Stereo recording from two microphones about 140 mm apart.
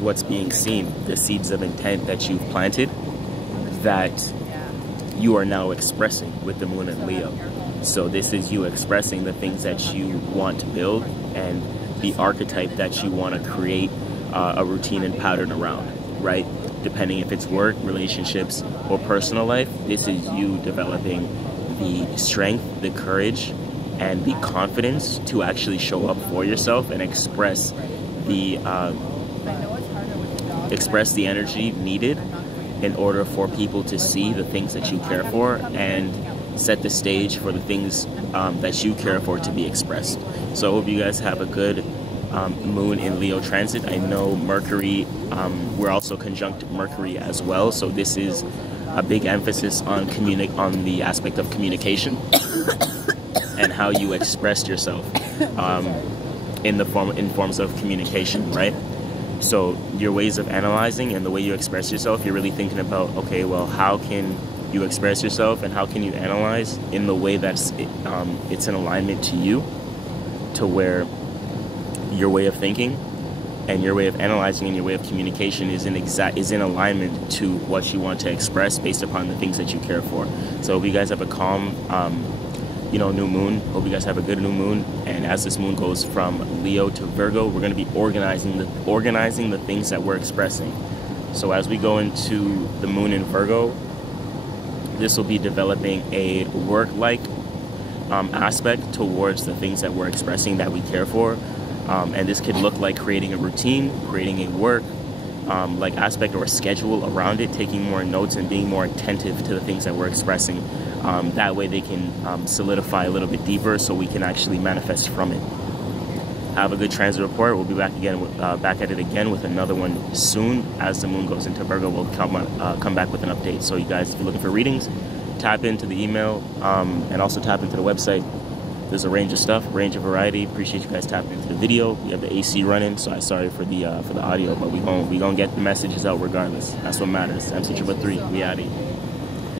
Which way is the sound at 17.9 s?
5° right (ahead or behind).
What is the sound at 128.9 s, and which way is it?
Speech, 20° right (ahead or behind).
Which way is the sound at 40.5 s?
5° left (ahead or behind).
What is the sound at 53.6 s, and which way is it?
Speech, centre (ahead or behind).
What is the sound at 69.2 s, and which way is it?
Speech, 10° right (ahead or behind).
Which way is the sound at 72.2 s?
20° right (ahead or behind).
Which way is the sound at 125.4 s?
5° right (ahead or behind).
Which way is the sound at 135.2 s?
15° right (ahead or behind).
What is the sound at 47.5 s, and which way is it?
Speech, centre (ahead or behind).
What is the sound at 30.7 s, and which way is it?
Speech, 5° left (ahead or behind).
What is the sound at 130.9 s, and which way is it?
Speech, 25° right (ahead or behind).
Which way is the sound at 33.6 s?
10° left (ahead or behind).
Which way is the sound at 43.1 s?
Centre (ahead or behind).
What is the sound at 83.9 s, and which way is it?
Speech, 5° right (ahead or behind).